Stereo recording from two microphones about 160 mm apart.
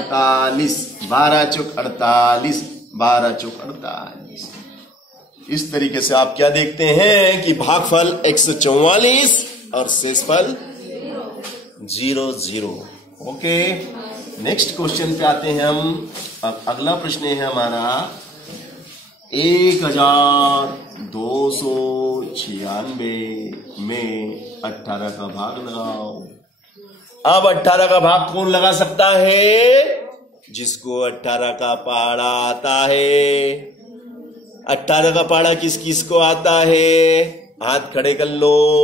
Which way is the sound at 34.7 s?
45° left (ahead or behind).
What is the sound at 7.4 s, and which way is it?
Speech, 45° left (ahead or behind).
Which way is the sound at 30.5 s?
45° left (ahead or behind).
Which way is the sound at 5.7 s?
30° left (ahead or behind).